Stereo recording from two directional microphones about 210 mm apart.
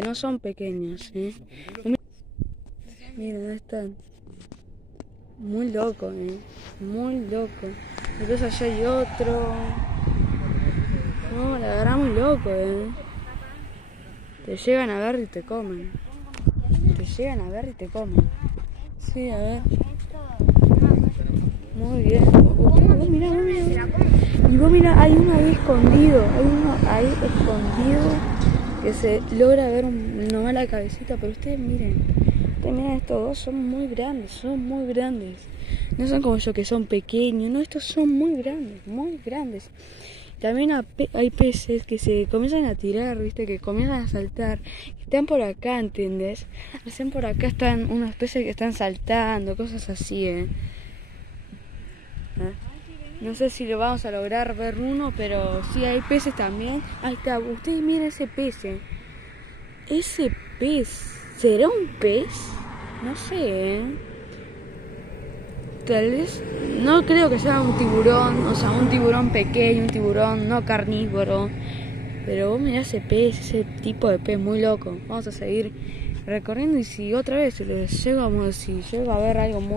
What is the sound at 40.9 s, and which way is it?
Speech, 25° right (ahead or behind).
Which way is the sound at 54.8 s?
30° right (ahead or behind).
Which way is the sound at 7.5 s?
50° left (ahead or behind).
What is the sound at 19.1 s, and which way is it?
Speech, 20° right (ahead or behind).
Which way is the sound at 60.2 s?
25° right (ahead or behind).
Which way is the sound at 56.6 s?
30° right (ahead or behind).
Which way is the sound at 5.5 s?
15° right (ahead or behind).